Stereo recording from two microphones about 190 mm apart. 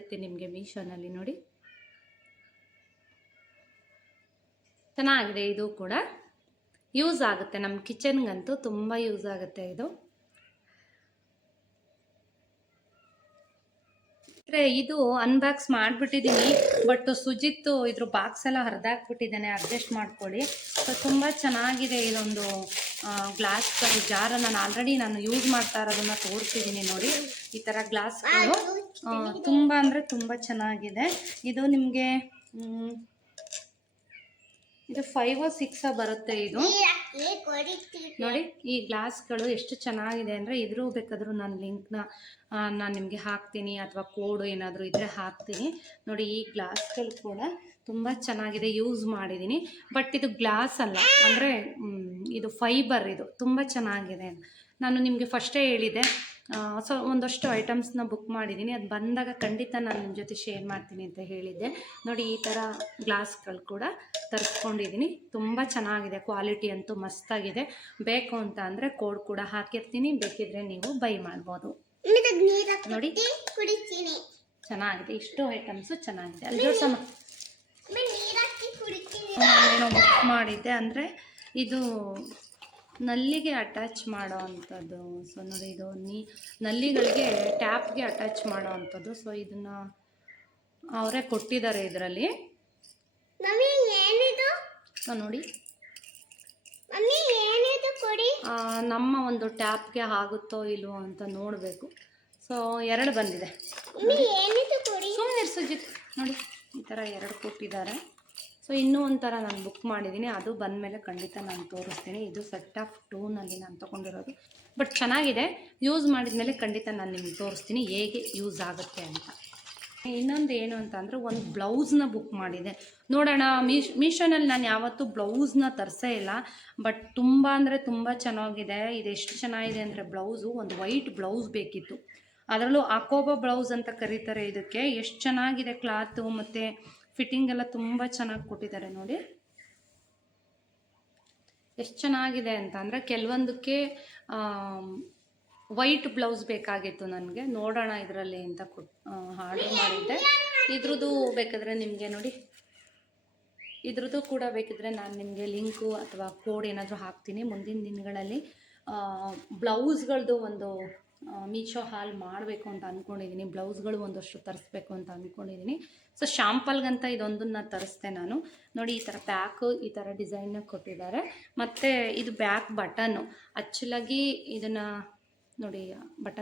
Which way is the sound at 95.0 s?
Centre (ahead or behind).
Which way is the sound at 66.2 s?
5° right (ahead or behind).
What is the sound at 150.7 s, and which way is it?
Speech, centre (ahead or behind).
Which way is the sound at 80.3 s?
Centre (ahead or behind).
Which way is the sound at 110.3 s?
5° right (ahead or behind).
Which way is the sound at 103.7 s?
Centre (ahead or behind).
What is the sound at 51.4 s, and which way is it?
A woman's voice, 5° right (ahead or behind).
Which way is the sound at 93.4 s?
50° right (ahead or behind).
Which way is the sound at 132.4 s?
Centre (ahead or behind).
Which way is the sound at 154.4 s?
Centre (ahead or behind).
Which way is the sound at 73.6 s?
60° right (ahead or behind).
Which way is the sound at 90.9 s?
5° right (ahead or behind).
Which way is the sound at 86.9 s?
45° right (ahead or behind).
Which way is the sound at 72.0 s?
45° right (ahead or behind).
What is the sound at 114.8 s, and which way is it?
A woman's voice, centre (ahead or behind).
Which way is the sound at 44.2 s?
Centre (ahead or behind).